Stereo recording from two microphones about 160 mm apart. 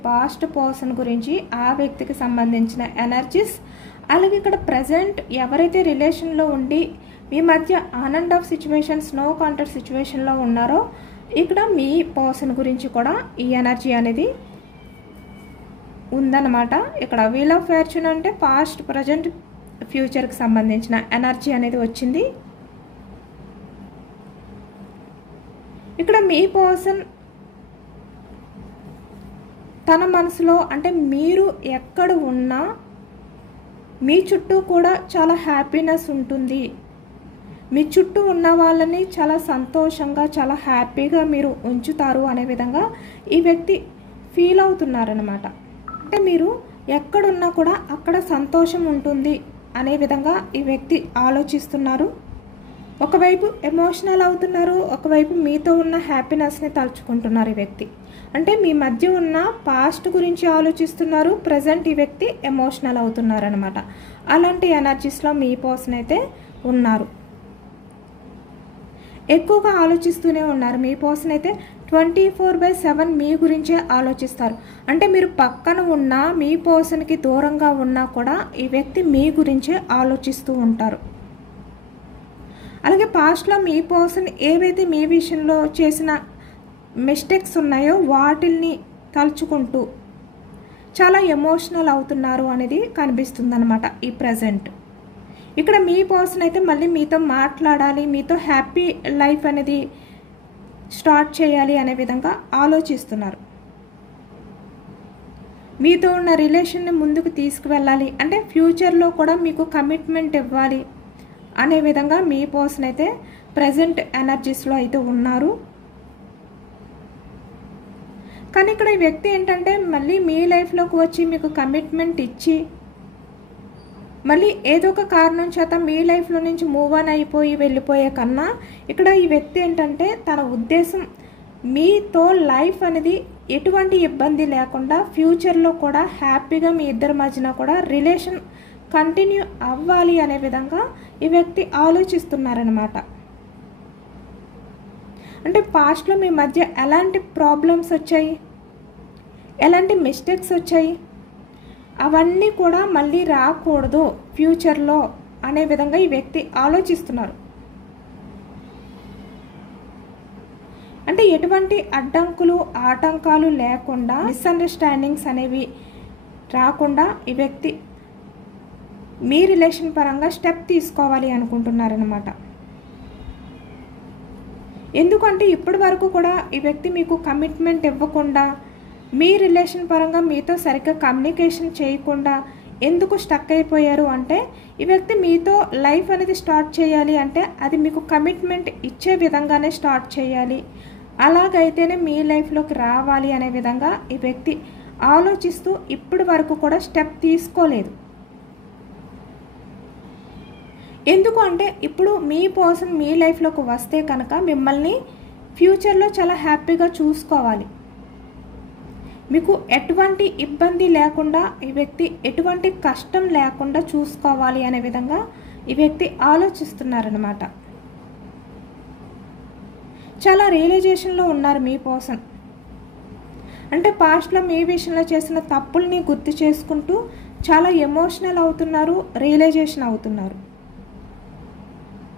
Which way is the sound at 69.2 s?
90° left.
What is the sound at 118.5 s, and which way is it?
A woman's voice, 90° left.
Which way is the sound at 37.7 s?
90° left.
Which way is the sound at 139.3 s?
90° left.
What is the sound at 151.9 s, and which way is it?
A woman's voice, 90° left.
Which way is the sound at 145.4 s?
90° left.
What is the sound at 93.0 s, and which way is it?
A woman's voice, 90° left.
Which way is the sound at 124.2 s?
90° left.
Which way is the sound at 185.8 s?
90° left.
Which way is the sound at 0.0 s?
90° left.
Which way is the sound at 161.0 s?
90° left.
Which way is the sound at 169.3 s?
90° left.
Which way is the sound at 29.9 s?
90° left.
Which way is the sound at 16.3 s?
90° left.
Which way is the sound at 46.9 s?
90° left.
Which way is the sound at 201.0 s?
90° left.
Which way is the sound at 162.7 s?
90° left.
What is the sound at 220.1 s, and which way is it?
A woman's voice, 90° left.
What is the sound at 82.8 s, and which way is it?
A woman's voice, 90° left.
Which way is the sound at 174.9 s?
90° left.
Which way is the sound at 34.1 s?
90° left.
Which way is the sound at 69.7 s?
90° left.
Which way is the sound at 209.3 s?
90° left.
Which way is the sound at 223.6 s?
90° left.